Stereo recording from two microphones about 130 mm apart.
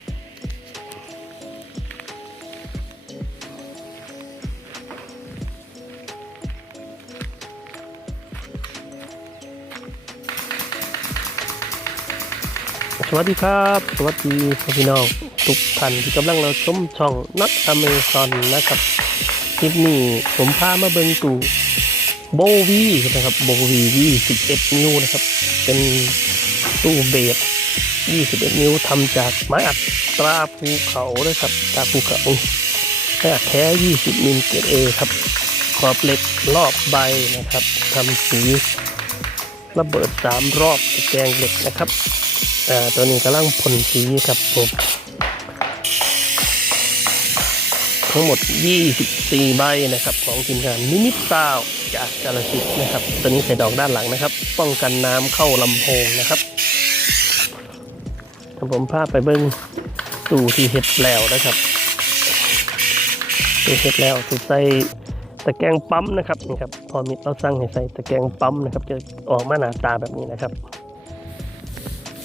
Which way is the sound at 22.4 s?
20° right (ahead or behind).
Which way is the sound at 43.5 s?
30° right (ahead or behind).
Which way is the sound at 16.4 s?
10° right (ahead or behind).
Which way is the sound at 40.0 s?
Centre (ahead or behind).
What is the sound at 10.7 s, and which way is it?
Music, 30° left (ahead or behind).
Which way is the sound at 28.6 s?
Centre (ahead or behind).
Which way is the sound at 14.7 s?
25° right (ahead or behind).